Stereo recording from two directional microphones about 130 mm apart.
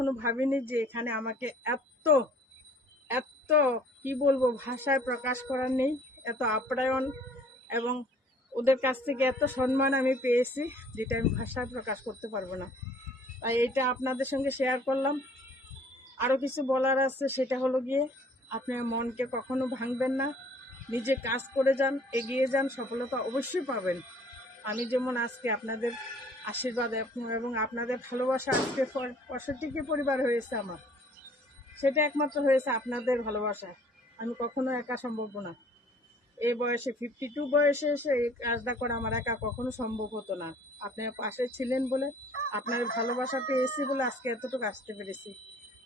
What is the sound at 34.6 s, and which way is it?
Speech, 20° right (ahead or behind).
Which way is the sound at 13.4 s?
20° right (ahead or behind).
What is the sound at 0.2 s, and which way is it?
Speech, 20° right (ahead or behind).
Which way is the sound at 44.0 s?
15° right (ahead or behind).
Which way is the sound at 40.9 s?
20° right (ahead or behind).